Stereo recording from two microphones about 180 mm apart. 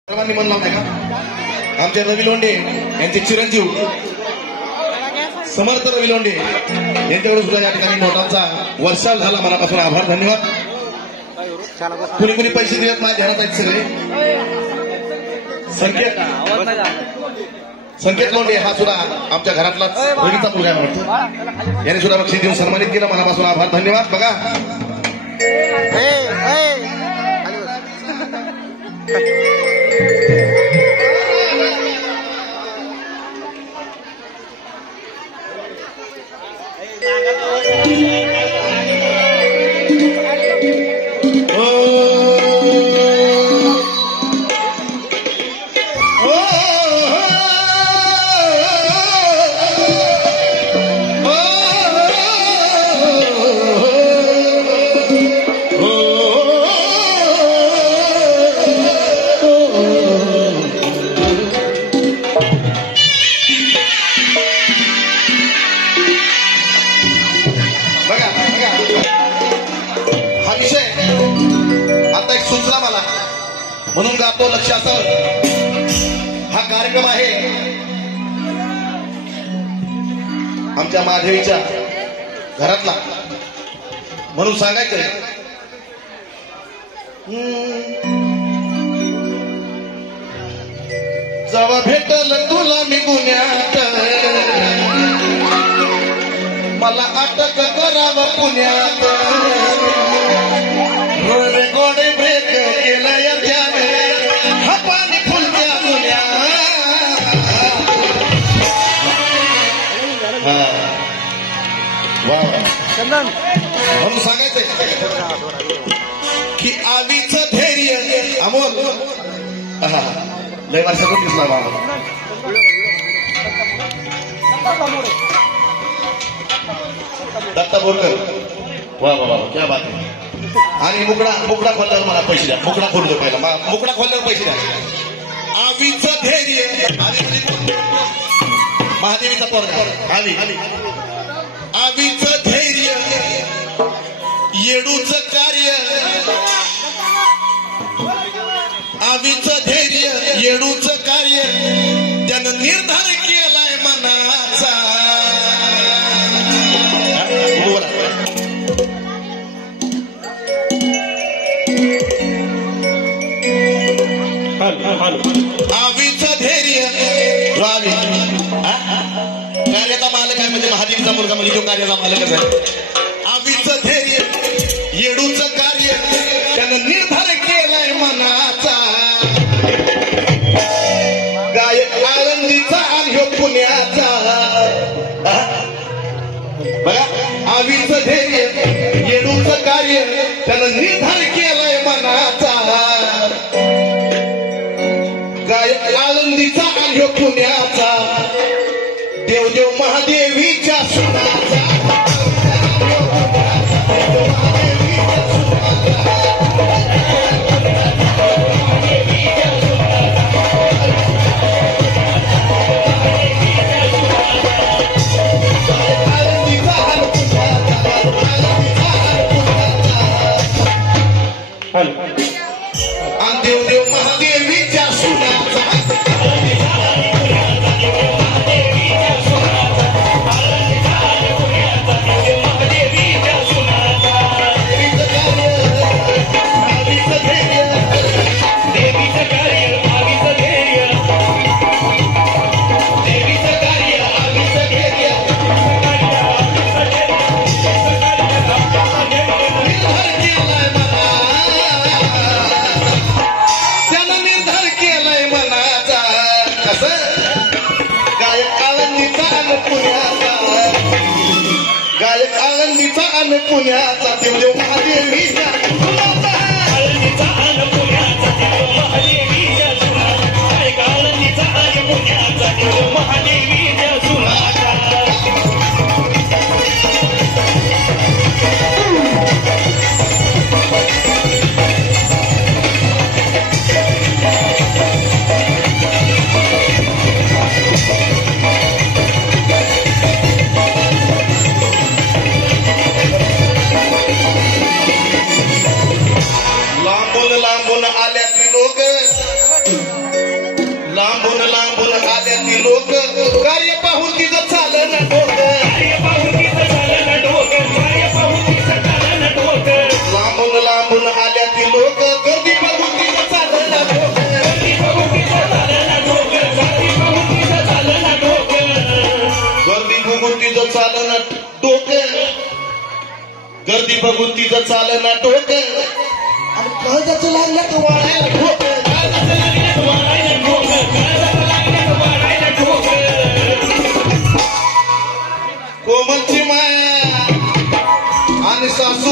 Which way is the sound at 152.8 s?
10° right (ahead or behind).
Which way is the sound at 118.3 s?
50° right (ahead or behind).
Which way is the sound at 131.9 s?
45° right (ahead or behind).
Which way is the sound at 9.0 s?
40° right (ahead or behind).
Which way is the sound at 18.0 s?
30° right (ahead or behind).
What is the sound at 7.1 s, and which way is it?
A man's voice, 45° right (ahead or behind).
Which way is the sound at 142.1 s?
55° right (ahead or behind).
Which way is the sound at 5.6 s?
50° right (ahead or behind).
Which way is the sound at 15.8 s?
45° right (ahead or behind).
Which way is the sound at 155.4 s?
45° right (ahead or behind).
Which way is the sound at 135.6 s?
15° right (ahead or behind).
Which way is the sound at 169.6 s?
55° right (ahead or behind).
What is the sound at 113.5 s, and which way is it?
Speech, 55° right (ahead or behind).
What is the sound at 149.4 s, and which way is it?
Music, 50° right (ahead or behind).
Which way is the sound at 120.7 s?
55° right (ahead or behind).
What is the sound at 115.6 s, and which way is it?
Tabla, 50° right (ahead or behind).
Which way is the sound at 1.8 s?
45° right (ahead or behind).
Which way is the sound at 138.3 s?
10° right (ahead or behind).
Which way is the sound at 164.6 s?
50° right (ahead or behind).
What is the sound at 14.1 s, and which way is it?
Speech, 35° right (ahead or behind).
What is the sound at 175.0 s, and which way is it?
Music, 50° right (ahead or behind).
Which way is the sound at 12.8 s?
55° right (ahead or behind).